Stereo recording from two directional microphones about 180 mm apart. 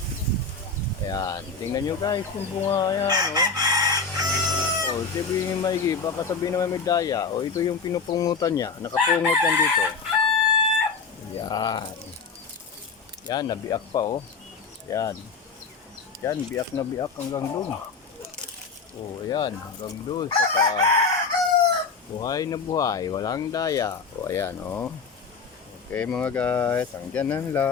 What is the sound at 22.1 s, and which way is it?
Speech, 20° left (ahead or behind).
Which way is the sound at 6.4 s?
20° left (ahead or behind).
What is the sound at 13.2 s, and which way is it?
Speech, 20° left (ahead or behind).